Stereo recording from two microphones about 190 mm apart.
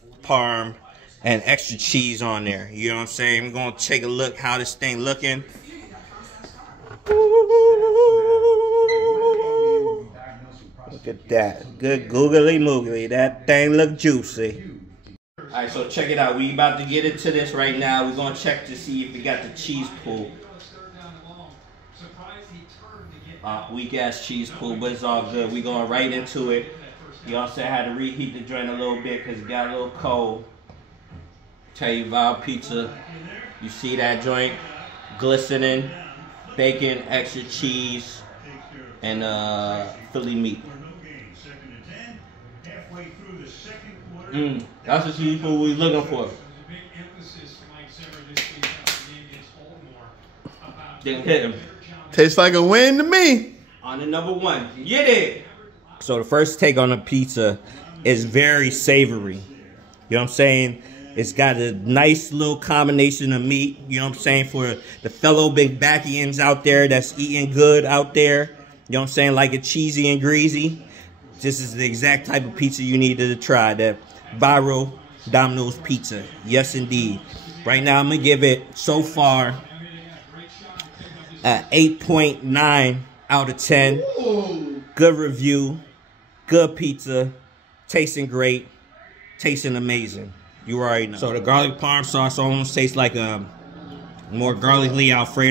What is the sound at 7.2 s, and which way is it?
Humming, 25° right (ahead or behind).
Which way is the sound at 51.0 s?
25° right (ahead or behind).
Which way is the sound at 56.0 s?
10° right (ahead or behind).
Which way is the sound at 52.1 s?
5° right (ahead or behind).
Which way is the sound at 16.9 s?
25° right (ahead or behind).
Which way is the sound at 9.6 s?
10° right (ahead or behind).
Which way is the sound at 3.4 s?
15° right (ahead or behind).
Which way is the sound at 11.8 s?
5° right (ahead or behind).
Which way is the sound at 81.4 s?
15° right (ahead or behind).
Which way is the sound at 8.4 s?
15° right (ahead or behind).